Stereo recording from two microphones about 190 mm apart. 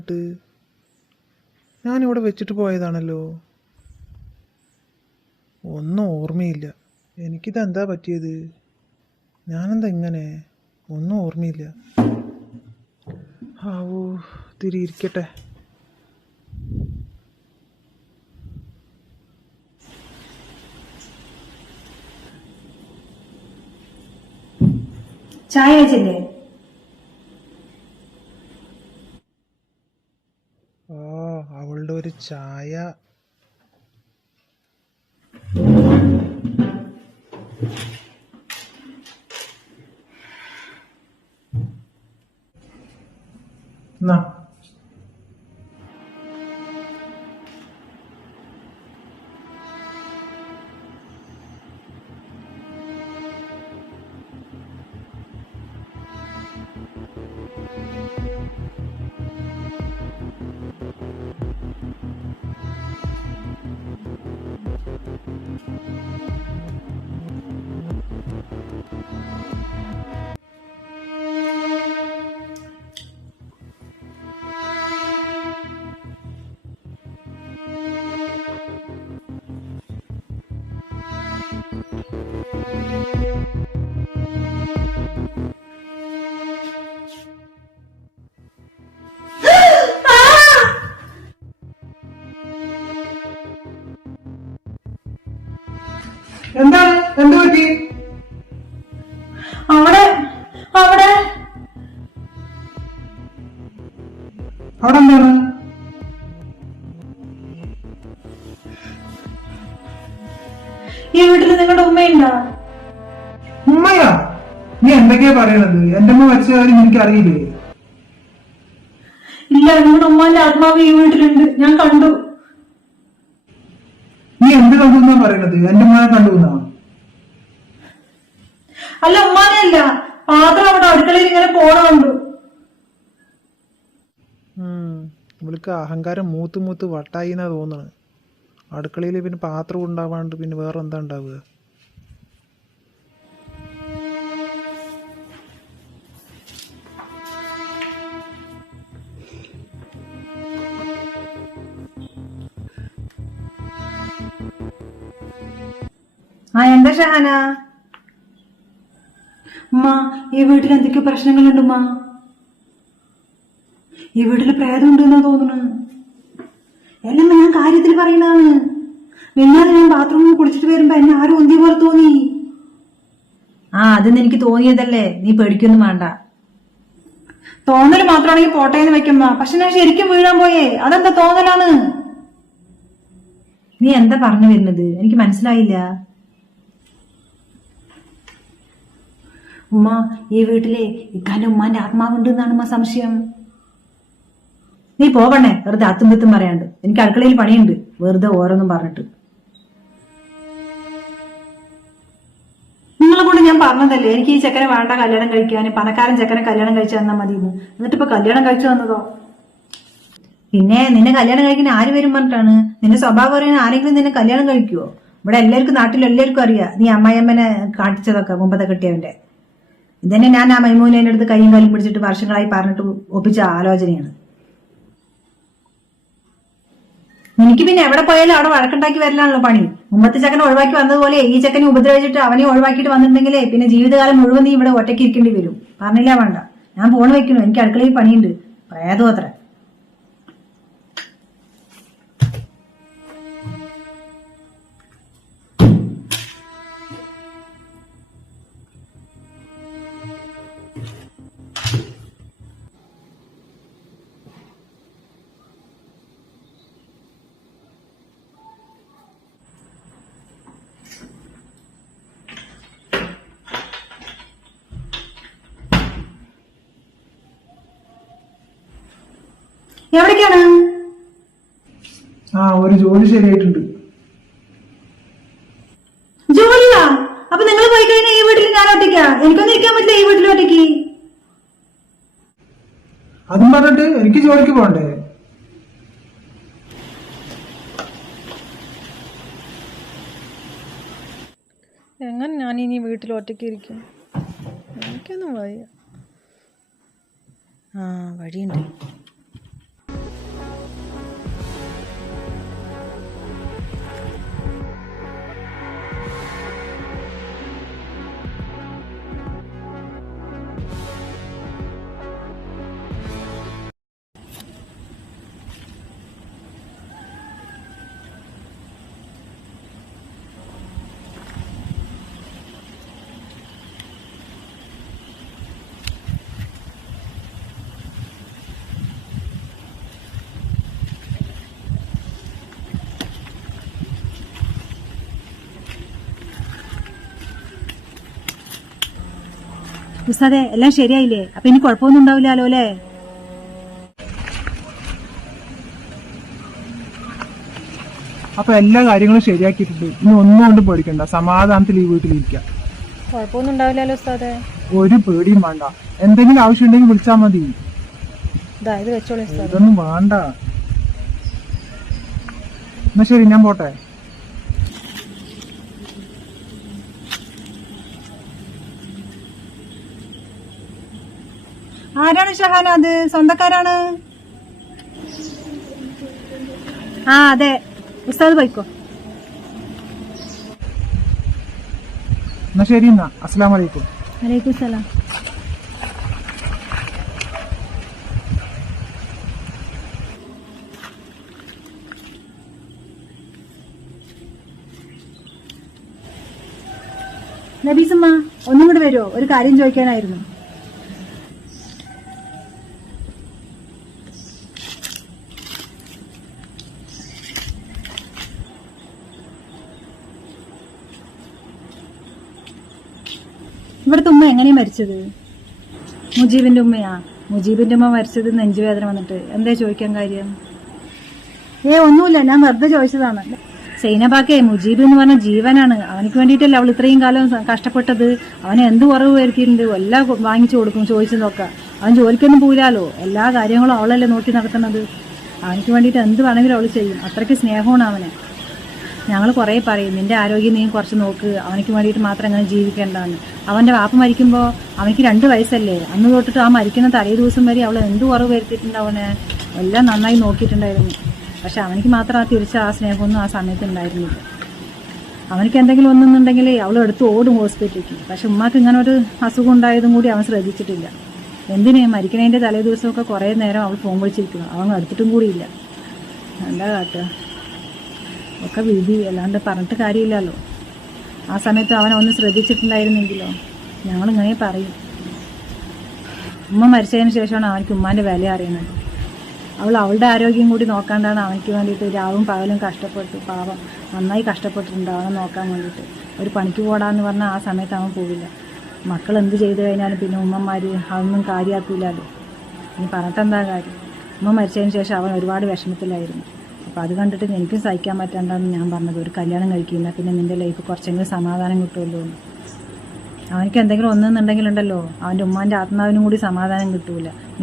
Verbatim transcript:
ഞാനിവിടെ വെച്ചിട്ട് പോയതാണല്ലോ. ഒന്നും ഓർമ്മയില്ല. എനിക്കിതെന്താ പറ്റിയത്? ഞാനെന്താ ഇങ്ങനെ? ഒന്നും ഓർമ്മയില്ല. ആവൂ, തിരി ഇരിക്കട്ടെ. ചായ വെച്ചില്ലേ? ഓ, അവളുടെ ഒരു ചായ. എന്നാ എന്താണ്? എന്ത് പറ്റി? അവിടെ അവിടെ അവിടെ എന്താണ്? ഈ വീട്ടിൽ നിങ്ങളുടെ ഉമ്മയുണ്ടോ? ഉമ്മയാ? നീ എന്തൊക്കെയാ പറയണത്? എന്റെ ഉമ്മ മരിച്ച കാര്യം എനിക്കറിയില്ലേ? ഇല്ല, നിങ്ങളുടെ ഉമ്മാന്റെ ആത്മാവ് ഈ വീട്ടിലുണ്ട്. ഞാൻ കണ്ടു. നീ എന്ത് കണ്ടുന്നാ പറയണത്? എന്റെ ഉമ്മനെ കണ്ടുന്നാ? അല്ല, ഉമ്മാനെ അല്ല, പാത്രം അവിടെ അടുക്കളയിൽ ഇങ്ങനെ പോണ കണ്ടു. ഇവൾക്ക് അഹങ്കാരം മൂത്ത് മൂത്ത് വട്ടായി എന്നാ തോന്നണ്. അടുക്കളയിൽ പിന്നെ പാത്രം ഉണ്ടാവാണ്ട് പിന്നെ വേറെ എന്താ ഉണ്ടാവുക? ആ, എന്താ ഷഹാന? ഉമ്മ, ഈ വീട്ടിൽ എന്തൊക്കെ പ്രശ്നങ്ങളുണ്ട് ഉമ്മ? ഈ വീട്ടില് പ്രേതം ഉണ്ടെന്നാ തോന്നുന്നു. എല്ലാം ഞാൻ കാര്യത്തിൽ പറയുന്നതാണ്. എന്നാലും ഞാൻ ബാത്റൂമിൽ കുളിച്ചിട്ട് വരുമ്പോ എന്നെ ആരും ഒന്തിയ പോലെ തോന്നി. ആ, അതെന്ന് എനിക്ക് തോന്നിയതല്ലേ, നീ പേടിക്കൊന്നും വേണ്ട. തോന്നൽ മാത്രമാണെങ്കിൽ പോട്ടേന്ന് വെക്കുമ്പോ, പക്ഷെ ഞാൻ ശരിക്കും വീഴാൻ പോയേ. അതെന്താ തോന്നലാണ്? നീ എന്താ പറഞ്ഞു വരുന്നത്? എനിക്ക് മനസ്സിലായില്ല. ഉമ്മ, ഈ വീട്ടിലെ ഇക്കാന്റെ ഉമ്മാന്റെ ആത്മാവുണ്ട് എന്നാണ് ഉമ്മ സംശയം. നീ പോവണേ, വെറുതെ അത്തും വിത്തും പറയാണ്ട്. എനിക്ക് അടുക്കളയിൽ പണിയുണ്ട്, വെറുതെ ഓരോന്നും പറഞ്ഞിട്ട്. നിങ്ങളെ കൊണ്ട് ഞാൻ പറഞ്ഞതല്ലേ എനിക്ക് ഈ ചെക്കനെ വേണ്ട കല്യാണം കഴിക്കാൻ, പണക്കാരൻ ചെക്കനെ കല്യാണം കഴിച്ചു തന്നാ മതി എന്ന്. എന്നിട്ട് ഇപ്പൊ കല്യാണം കഴിച്ചു തന്നതോ? പിന്നെ നിന്നെ കല്യാണം കഴിക്കുന്ന ആര് വരും പറഞ്ഞിട്ടാണ്? നിന്റെ സ്വഭാവം അറിയാൻ ആരെങ്കിലും നിന്നെ കല്യാണം കഴിക്കുവോ? ഇവിടെ എല്ലാവർക്കും, നാട്ടിൽ എല്ലാവർക്കും അറിയാം നീ അമ്മായിയമ്മനെ കാട്ടിച്ചതൊക്കെ മുമ്പത്തെ കെട്ടിയവന്റെ. ഇതന്നെ ഞാൻ ആ മൈമൂനെ അടുത്ത് കൈയും കാലും പിടിച്ചിട്ട് വർഷങ്ങളായി പറഞ്ഞിട്ട് ഒപ്പിച്ച ആലോചനയാണ്. എനിക്ക് പിന്നെ എവിടെ പോയാലും അവിടെ വഴക്കുണ്ടാക്കി വരലാണല്ലോ പണി. മുമ്പത്തെ ചക്കനെ ഒഴിവാക്കി വന്നതുപോലെ ഈ ചക്കനെ ഉപദ്രവിച്ചിട്ട് അവനെ ഒഴിവാക്കിയിട്ട് വന്നിട്ടുണ്ടെങ്കിലേ പിന്നെ ജീവിതകാലം മുഴുവൻ നീ ഇവിടെ ഒറ്റയ്ക്ക് ഇരിക്കേണ്ടി വരും. പറഞ്ഞില്ല വേണ്ട, ഞാൻ ഫോൺ വെക്കണു, എനിക്ക് അടുക്കളയിൽ പണിയുണ്ട്. പ്രേതോ അത്ര. എവിടേക്കാണ്? ആ ഒരു ജോലി ശരിയായിട്ടുണ്ട്. ജോലിയാ? അപ്പൊ നിങ്ങൾ പോയി കഴിഞ്ഞാൽ ഈ വീട്ടിൽ ഞാൻ ഒറ്റയ്ക്കാ? എനിക്കൊന്നും ഇരിക്കാൻ പറ്റില്ല ഈ വീട്ടിൽ ഒറ്റയ്ക്ക്. അതും പറഞ്ഞിട്ട് എനിക്ക് ജോലിക്ക് പോകണ്ടേ? എങ്ങനെ ഞാൻ ഇനി വീട്ടിൽ ഒറ്റയ്ക്ക് ഇരിക്കും? എനിക്കൊന്നും വയ്യ. ആ വഴിയുണ്ട്. ഉസ്താദേ, എല്ലാം ശരിയായില്ലേ? അപ്പൊ ഇനി കുഴപ്പമൊന്നും ഉണ്ടാവില്ലല്ലോ അല്ലേ? അപ്പൊ എല്ലാ കാര്യങ്ങളും ശരിയാക്കിയിട്ടുണ്ട്. ഇനി ഒന്നും കൊണ്ട് പേടിക്കണ്ട, സമാധാനത്തിൽ ഈ വീട്ടിലിരിക്കാം. കുഴപ്പമൊന്നും ഉണ്ടാവില്ലല്ലോ ഉസ്താദേ? ഒരു പേടിയും വേണ്ട. എന്തെങ്കിലും ആവശ്യം ഉണ്ടെങ്കിൽ വിളിച്ചാൽ മതി. ഇതൊന്നും വേണ്ട. എന്നാ ശരി, ഞാൻ പോട്ടെ. ആരാണ് ഷഹാന? അത് സ്വന്തക്കാരാണ്. ആ അതെ. ഉസ്താദ് പോയിക്കോ. എന്നാ ശരി. എന്നാ അസ്സലാമു അലൈക്കും. വലൈക്കും സലാം. നബീസമ്മ, ഒന്നും കൂടെ വരുമോ? ഒരു കാര്യം ചോദിക്കാനായിരുന്നു. ഇവിടുത്തെ ഉമ്മ എങ്ങനെയാ മരിച്ചത്? മുജീബിന്റെ ഉമ്മയാ. മുജീബിന്റെ ഉമ്മ മരിച്ചത് നെഞ്ചുവേദന വന്നിട്ട്. എന്താ ചോദിക്കാൻ കാര്യം? ഏ ഒന്നുമില്ല, ഞാൻ വെറുതെ ചോദിച്ചതാണ്. സൈനബാക്കെ, മുജീബ് എന്ന് പറഞ്ഞ ജീവനാണ്. അവനക്ക് വേണ്ടിയിട്ടല്ലേ അവൾ ഇത്രയും കാലം കഷ്ടപ്പെട്ടത്. അവനെ എന്ത് കുറവ് വരുത്തിയിട്ടുണ്ട്? എല്ലാം വാങ്ങിച്ചു കൊടുക്കും ചോദിച്ചു നോക്കാം. അവൻ ജോലിക്കൊന്നും പോയില്ലാലോ. എല്ലാ കാര്യങ്ങളും അവളല്ലേ നോക്കി നടത്തുന്നത്. അവനക്ക് വേണ്ടിയിട്ട് എന്ത് വേണമെങ്കിലും അവൾ ചെയ്യും. അത്രയ്ക്ക് സ്നേഹമാണ് അവനെ. ഞങ്ങൾ കുറേ പറയും, നിന്റെ ആരോഗ്യം നീ കുറച്ച് നോക്ക്, അവനക്ക് വേണ്ടിയിട്ട് മാത്രം അങ്ങനെ ജീവിക്കേണ്ടതാണ്. അവൻ്റെ വാപ്പ മരിക്കുമ്പോൾ അവനക്ക് രണ്ട് വയസ്സല്ലേ, അന്ന് തൊട്ടിട്ട് ആ മരിക്കുന്ന തലേ ദിവസം വരെ അവൾ എന്ത് കുറവ് വരുത്തിയിട്ടുണ്ട്. അവനെ എല്ലാം നന്നായി നോക്കിയിട്ടുണ്ടായിരുന്നു. പക്ഷെ അവനക്ക് മാത്രം ആ തിരിച്ച ആ സ്നേഹമൊന്നും ആ സമയത്ത് ഉണ്ടായിരുന്നില്ല. അവനക്ക് എന്തെങ്കിലും ഒന്നുണ്ടെങ്കിൽ അവൾ എടുത്ത് ഓടും ഹോസ്പിറ്റലിലേക്ക്. പക്ഷെ ഉമ്മാക്ക് ഇങ്ങനെ ഒരു അസുഖം ഉണ്ടായതും കൂടി അവൻ ശ്രദ്ധിച്ചിട്ടില്ല. എന്തിനു മരിക്കണതിൻ്റെ തലേ ദിവസമൊക്കെ കുറേ നേരം അവൾ ഫോൺ വിളിച്ചിരിക്കുന്നു. അവൻ എടുത്തിട്ടും കൂടിയില്ല. എന്താ കാട്ടുക? ഒക്കെ വിധി, അല്ലാണ്ട് പറഞ്ഞിട്ട് കാര്യമില്ലല്ലോ. ആ സമയത്ത് അവനെ ഒന്ന് ശ്രദ്ധിച്ചിട്ടുണ്ടായിരുന്നെങ്കിലോ. ഞങ്ങളിങ്ങനെ പറയും. ഉമ്മ മരിച്ചതിന് ശേഷമാണ് അവനക്ക് ഉമ്മാൻ്റെ വില അറിയുന്നത്. അവൾ അവളുടെ ആരോഗ്യം കൂടി നോക്കാണ്ടാണ് അവനക്ക് വേണ്ടിയിട്ട് രാവും പകലും കഷ്ടപ്പെട്ടു. പാവം നന്നായി കഷ്ടപ്പെട്ടിട്ടുണ്ട് അവനെ നോക്കാൻ വേണ്ടിയിട്ട്. ഒരു പണിക്ക് പോടാന്ന് പറഞ്ഞാൽ ആ സമയത്ത് അവൻ പോവില്ല. മക്കൾ എന്ത് ചെയ്തു കഴിഞ്ഞാലും പിന്നെ ഉമ്മമാർ അതൊന്നും കാര്യമാക്കില്ലല്ലോ. ഇനി പറഞ്ഞിട്ടെന്താ കാര്യം? ഉമ്മ മരിച്ചതിന് ശേഷം അവൻ ഒരുപാട് വിഷമത്തിലായിരുന്നു. അപ്പോൾ അത് കണ്ടിട്ട് എനിക്കും സഹിക്കാൻ പറ്റാണ്ടാന്ന് ഞാൻ പറഞ്ഞത്, ഒരു കല്യാണം കഴിക്കില്ല, പിന്നെ നിൻ്റെ ലൈഫ് കുറച്ചെങ്കിലും സമാധാനം കിട്ടുമല്ലോ എന്ന്. അവനക്ക് എന്തെങ്കിലും ഒന്നെന്നുണ്ടെങ്കിലുണ്ടല്ലോ അവൻ്റെ ഉമ്മാൻ്റെ ആത്മാവിനും കൂടി സമാധാനം കിട്ടൂല.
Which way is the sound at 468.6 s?
5° right (ahead or behind).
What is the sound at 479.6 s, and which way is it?
A man's voice, 5° right (ahead or behind).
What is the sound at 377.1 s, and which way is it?
Speech, centre (ahead or behind).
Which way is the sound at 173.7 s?
Centre (ahead or behind).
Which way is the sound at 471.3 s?
5° right (ahead or behind).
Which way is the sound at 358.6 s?
Centre (ahead or behind).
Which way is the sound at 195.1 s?
Centre (ahead or behind).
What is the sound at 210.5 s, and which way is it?
Speech, 5° right (ahead or behind).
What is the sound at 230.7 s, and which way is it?
A woman's voice, 5° right (ahead or behind).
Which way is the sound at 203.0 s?
5° left (ahead or behind).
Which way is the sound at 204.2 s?
5° left (ahead or behind).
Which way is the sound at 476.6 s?
Centre (ahead or behind).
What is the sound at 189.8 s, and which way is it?
A woman's voice, centre (ahead or behind).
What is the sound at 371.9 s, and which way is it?
A man's voice, 15° right (ahead or behind).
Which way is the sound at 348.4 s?
15° right (ahead or behind).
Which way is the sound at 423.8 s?
Centre (ahead or behind).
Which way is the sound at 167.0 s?
15° right (ahead or behind).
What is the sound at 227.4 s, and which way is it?
A woman's voice, 5° right (ahead or behind).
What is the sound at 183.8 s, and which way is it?
A man's voice, 5° right (ahead or behind).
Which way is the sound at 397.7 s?
15° right (ahead or behind).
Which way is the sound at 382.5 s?
10° right (ahead or behind).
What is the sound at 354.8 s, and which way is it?
Speech, 15° right (ahead or behind).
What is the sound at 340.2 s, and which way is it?
A woman's voice, centre (ahead or behind).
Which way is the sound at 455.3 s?
Centre (ahead or behind).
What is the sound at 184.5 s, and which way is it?
A woman's voice, 5° right (ahead or behind).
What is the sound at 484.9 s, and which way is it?
A woman's voice, 5° right (ahead or behind).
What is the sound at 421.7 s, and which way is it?
Speech, 20° right (ahead or behind).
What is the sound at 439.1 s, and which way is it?
A woman's voice, 5° right (ahead or behind).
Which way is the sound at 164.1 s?
10° right (ahead or behind).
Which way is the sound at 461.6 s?
Centre (ahead or behind).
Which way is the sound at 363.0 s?
15° right (ahead or behind).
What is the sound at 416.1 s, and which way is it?
A woman's voice, centre (ahead or behind).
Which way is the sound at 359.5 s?
15° right (ahead or behind).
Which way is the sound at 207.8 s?
5° left (ahead or behind).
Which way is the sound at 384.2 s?
Centre (ahead or behind).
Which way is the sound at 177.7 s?
5° right (ahead or behind).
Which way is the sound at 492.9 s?
5° right (ahead or behind).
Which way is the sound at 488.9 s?
Centre (ahead or behind).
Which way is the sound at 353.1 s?
Centre (ahead or behind).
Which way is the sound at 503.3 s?
Centre (ahead or behind).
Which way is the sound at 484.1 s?
Centre (ahead or behind).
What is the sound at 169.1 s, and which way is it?
Humming, 10° right (ahead or behind).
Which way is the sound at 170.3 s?
10° right (ahead or behind).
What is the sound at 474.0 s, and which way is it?
A man's voice, centre (ahead or behind).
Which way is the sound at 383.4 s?
20° right (ahead or behind).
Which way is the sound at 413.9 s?
20° right (ahead or behind).